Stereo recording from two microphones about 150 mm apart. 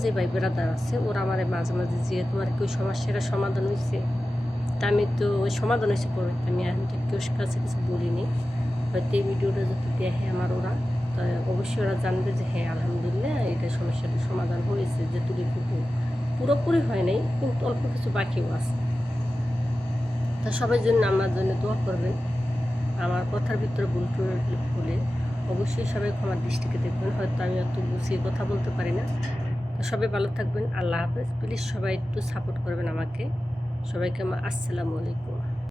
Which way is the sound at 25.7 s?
45° right (ahead or behind).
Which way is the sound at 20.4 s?
5° right (ahead or behind).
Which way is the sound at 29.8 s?
5° right (ahead or behind).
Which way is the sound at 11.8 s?
5° right (ahead or behind).